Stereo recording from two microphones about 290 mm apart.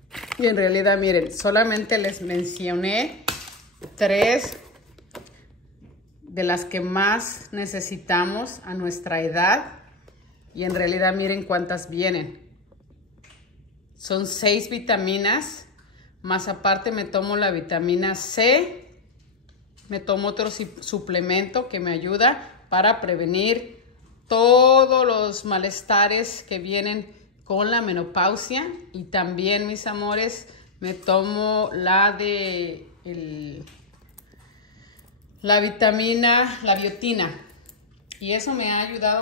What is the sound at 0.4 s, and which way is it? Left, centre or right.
A woman's voice, centre.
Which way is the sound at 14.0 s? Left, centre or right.
Centre.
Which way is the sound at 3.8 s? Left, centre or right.
Centre.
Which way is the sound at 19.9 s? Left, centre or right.
Centre.